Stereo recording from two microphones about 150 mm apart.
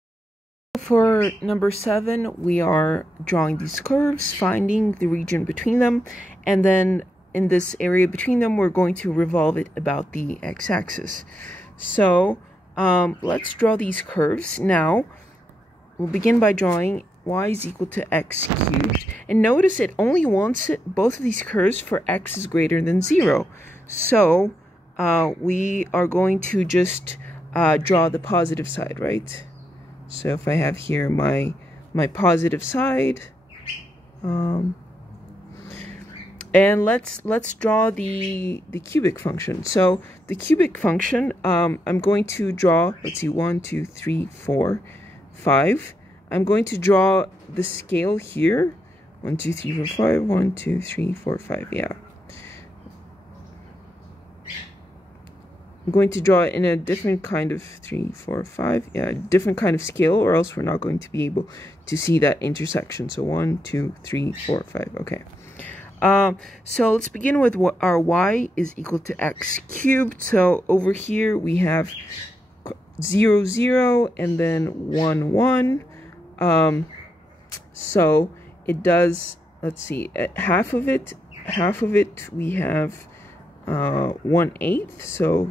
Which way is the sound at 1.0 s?
15° left (ahead or behind).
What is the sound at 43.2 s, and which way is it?
Speech, 15° left (ahead or behind).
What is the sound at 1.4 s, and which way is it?
Speech, centre (ahead or behind).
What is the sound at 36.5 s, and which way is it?
Speech, 10° left (ahead or behind).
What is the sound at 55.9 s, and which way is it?
Speech, 20° left (ahead or behind).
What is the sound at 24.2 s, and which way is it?
Speech, 5° left (ahead or behind).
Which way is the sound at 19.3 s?
10° left (ahead or behind).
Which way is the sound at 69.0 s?
20° left (ahead or behind).